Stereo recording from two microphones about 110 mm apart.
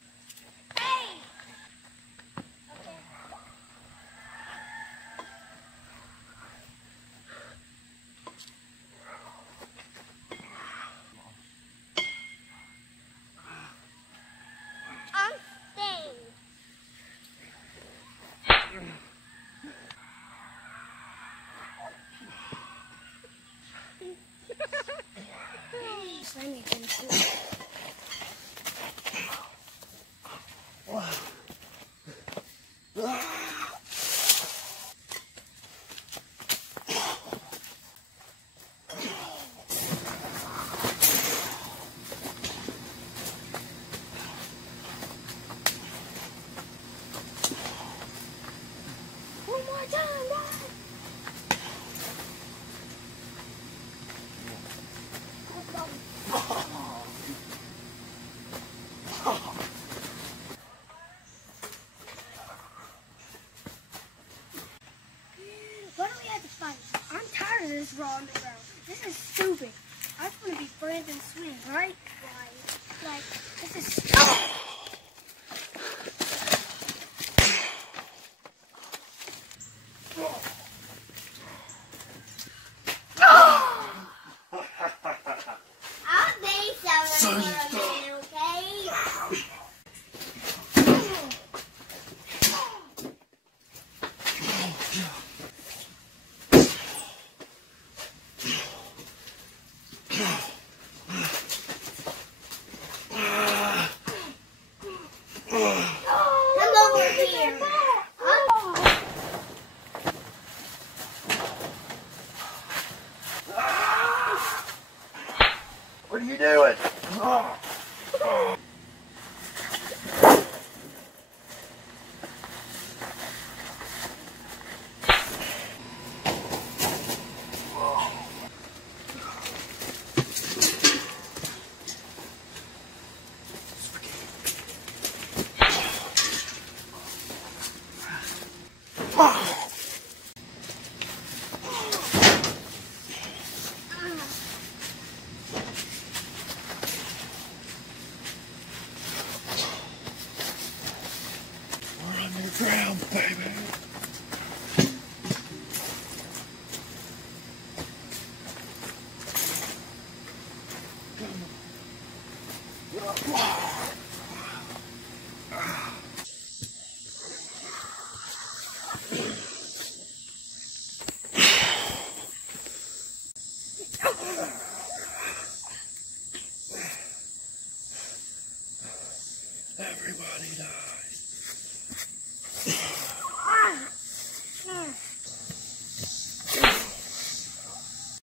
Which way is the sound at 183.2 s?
35° left (ahead or behind).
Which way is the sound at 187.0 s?
15° left (ahead or behind).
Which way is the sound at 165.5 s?
20° left (ahead or behind).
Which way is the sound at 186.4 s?
5° left (ahead or behind).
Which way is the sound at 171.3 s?
10° left (ahead or behind).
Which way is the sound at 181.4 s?
30° left (ahead or behind).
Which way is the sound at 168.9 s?
45° left (ahead or behind).